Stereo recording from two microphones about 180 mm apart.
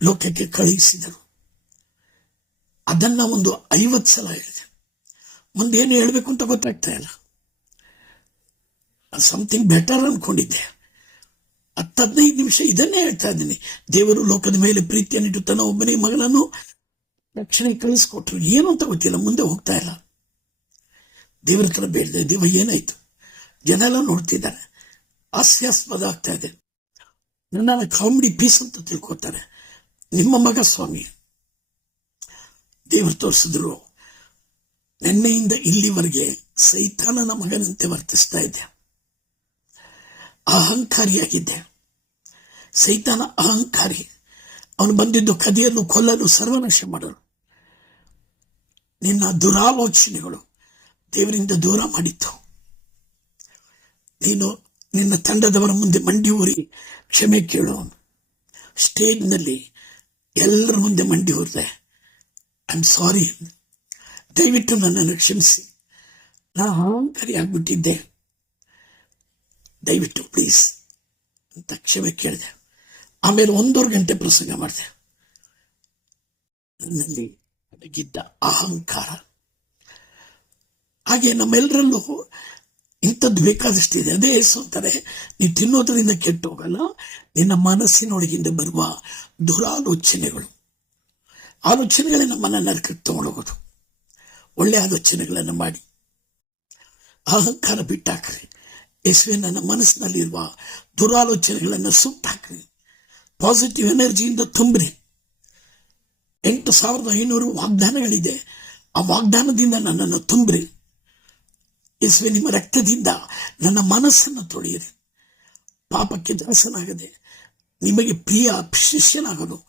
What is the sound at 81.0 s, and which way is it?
A man's voice, 20° left (ahead or behind).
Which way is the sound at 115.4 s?
15° left (ahead or behind).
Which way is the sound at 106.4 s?
20° left (ahead or behind).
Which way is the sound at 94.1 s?
20° left (ahead or behind).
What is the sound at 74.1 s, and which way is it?
Speech, 45° left (ahead or behind).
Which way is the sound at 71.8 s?
20° left (ahead or behind).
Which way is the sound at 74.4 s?
20° left (ahead or behind).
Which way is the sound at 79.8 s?
20° left (ahead or behind).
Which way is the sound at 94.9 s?
20° left (ahead or behind).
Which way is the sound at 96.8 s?
20° left (ahead or behind).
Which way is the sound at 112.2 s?
20° left (ahead or behind).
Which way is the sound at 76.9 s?
20° left (ahead or behind).